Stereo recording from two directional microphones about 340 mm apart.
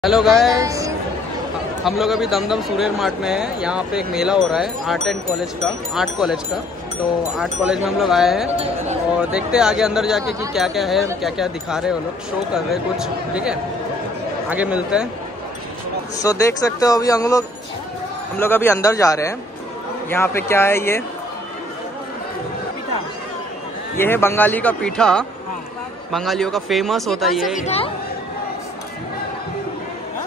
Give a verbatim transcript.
Hello guys, हम लोग अभी दमदम सुरेर मार्ट में हैं। यहाँ पे एक मेला हो रहा है आर्ट एंड कॉलेज का आर्ट कॉलेज का तो आर्ट कॉलेज में हम लोग आए हैं और देखते हैं आगे अंदर जाके कि क्या क्या है, क्या क्या दिखा रहे हैं वो लोग, शो कर रहे हैं कुछ। ठीक है, आगे मिलते हैं। सो so, देख सकते हो अभी हम लोग हम लोग अभी अंदर जा रहे हैं। यहाँ पे क्या है, ये ये है बंगाली का पीठा, बंगालियों का फेमस होता है ये।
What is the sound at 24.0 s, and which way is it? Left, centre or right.
A man's voice, centre.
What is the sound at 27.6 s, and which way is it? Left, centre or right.
Speech, centre.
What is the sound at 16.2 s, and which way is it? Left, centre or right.
Speech, centre.